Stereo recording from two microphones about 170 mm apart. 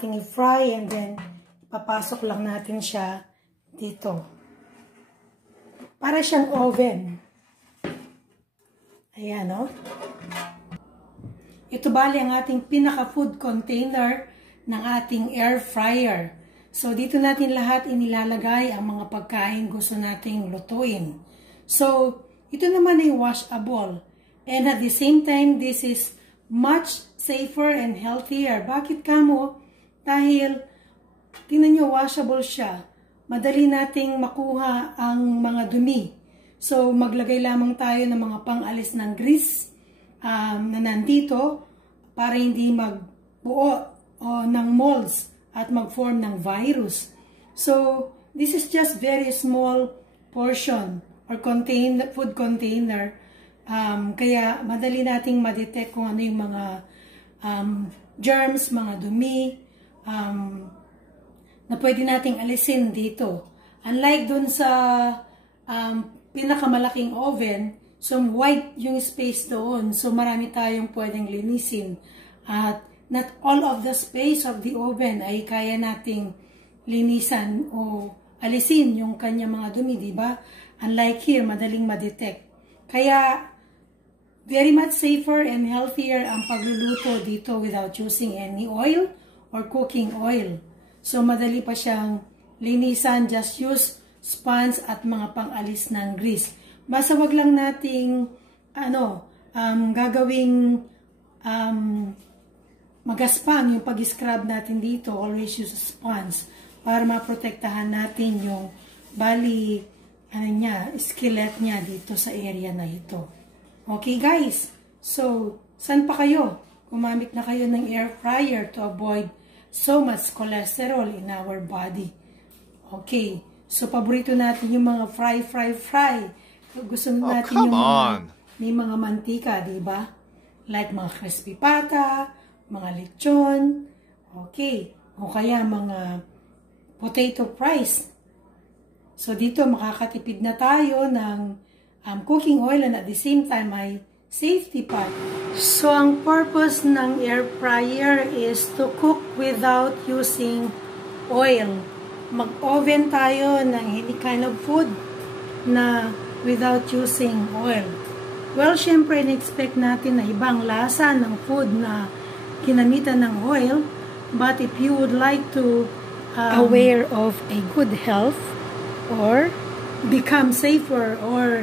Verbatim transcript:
i-fry and then papasok lang natin siya dito. Para siyang oven. Ayan, no? Ito bali ang ating pinaka-food container ng ating air fryer. So, dito natin lahat inilalagay ang mga pagkain gusto nating lutuin. So, ito naman ay washable. And at the same time, this is much safer and healthier. Bakit kamo? Dahil, tingnan nyo, washable siya. Madali nating makuha ang mga dumi. So, maglagay lamang tayo ng mga pang-alis ng grease um, na nandito para hindi magbuo o, ng molds at mag-form ng virus. So, this is just very small portion or contain, food container. Um, kaya, madali nating ma-detect kung ano yung mga um, germs, mga dumi, Um, na pwede nating alisin dito. Unlike dun sa um, pinakamalaking oven, so wide yung space doon. So marami tayong pwedeng linisin. At not all of the space of the oven ay kaya nating linisan o alisin yung kanya mga dumi, diba? Unlike here, madaling ma-detect. Kaya, very much safer and healthier ang pagluluto dito without using any oil or cooking oil. So, madali pa siyang linisan. Just use sponge at mga pang-alis ng grease. Basta wag lang nating ano, um, gagawing um, magaspang yung pag-scrub natin dito. Always use sponge para maprotektahan natin yung bali, ano niya, skillet niya dito sa area na ito. Okay guys? So, saan pa kayo? Gumamit na kayo ng air fryer to avoid so much cholesterol in our body. Okay. So, paborito natin yung mga fry, fry, fry. Gusto natin oh, yung mga, may mga mantika, diba? Like mga crispy pata, mga lechon. Okay. O kaya mga potato fries. So, dito makakatipid na tayo ng um, cooking oil and at the same time ay safety part. So, ang purpose ng air fryer is to cook without using oil. Mag-oven tayo ng any kind of food na without using oil. Well, syempre, in-expect natin na ibang lasa ng food na kinamitan ng oil. But if you would like to um, aware of a good health or become safer or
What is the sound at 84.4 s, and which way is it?
A woman's voice, 35° right (ahead or behind).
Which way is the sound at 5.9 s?
20° right (ahead or behind).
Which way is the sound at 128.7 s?
25° right (ahead or behind).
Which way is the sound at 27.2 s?
35° right (ahead or behind).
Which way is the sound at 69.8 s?
30° right (ahead or behind).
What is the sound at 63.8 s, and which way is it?
A woman's voice, 35° right (ahead or behind).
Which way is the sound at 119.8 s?
40° right (ahead or behind).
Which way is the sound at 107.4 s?
40° right (ahead or behind).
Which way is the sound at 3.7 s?
15° right (ahead or behind).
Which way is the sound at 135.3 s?
35° right (ahead or behind).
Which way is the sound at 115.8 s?
35° right (ahead or behind).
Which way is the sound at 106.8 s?
40° right (ahead or behind).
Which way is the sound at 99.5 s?
40° right (ahead or behind).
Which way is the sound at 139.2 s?
35° right (ahead or behind).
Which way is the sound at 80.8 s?
40° right (ahead or behind).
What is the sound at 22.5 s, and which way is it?
A woman's voice, 40° right (ahead or behind).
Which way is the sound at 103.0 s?
40° right (ahead or behind).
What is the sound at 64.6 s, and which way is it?
A woman's voice, 35° right (ahead or behind).